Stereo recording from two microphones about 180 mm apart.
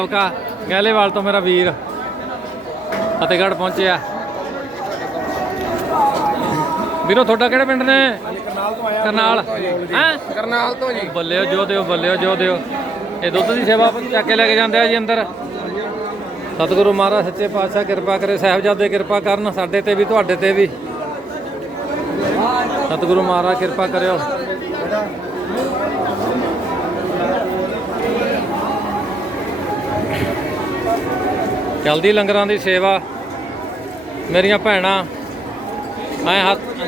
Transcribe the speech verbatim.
ਗਹਿਲੇਵਾਲ ਤੋਂ ਮੇਰਾ ਵੀਰ ਫਤਿਹਗੜ੍ਹ ਪਹੁੰਚਿਆ। ਵੀਰੋ ਤੁਹਾਡਾ ਕਿਹੜੇ ਪਿੰਡ ਨੇ? ਕਰਨਾਲ। ਹੈਂ ਕਰਨਾਲ ਤੋਂ ਜੀ। ਬੱਲਿਓ ਜੋ ਦਿਓ, ਬੱਲਿਓ ਜੋ ਦਿਓ। ਇਹ ਦੁੱਧ ਦੀ ਸੇਵਾ ਚੱਕ ਕੇ ਲੈ ਕੇ ਜਾਂਦੇ ਆ ਜੀ ਅੰਦਰ। ਸਤਿਗੁਰੂ ਮਹਾਰਾਜ ਸੱਚੇ ਪਾਤਸ਼ਾਹ ਕਿਰਪਾ ਕਰੇ, ਸਾਹਿਬਜ਼ਾਦੇ ਕਿਰਪਾ ਕਰਨ ਸਾਡੇ ਤੇ ਵੀ ਤੁਹਾਡੇ ਤੇ ਵੀ। ਸਤਿਗੁਰੂ ਮਹਾਰਾਜ ਕਿਰਪਾ ਕਰਿਓ। ਚੱਲਦੀ ਲੰਗਰਾਂ ਦੀ ਸੇਵਾ। ਮੇਰੀਆਂ ਭੈਣਾਂ, ਮੈਂ ਹੱਥ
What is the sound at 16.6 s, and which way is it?
A man's voice, centre (ahead or behind).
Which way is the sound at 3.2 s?
5° right (ahead or behind).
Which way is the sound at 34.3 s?
Centre (ahead or behind).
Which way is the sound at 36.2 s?
Centre (ahead or behind).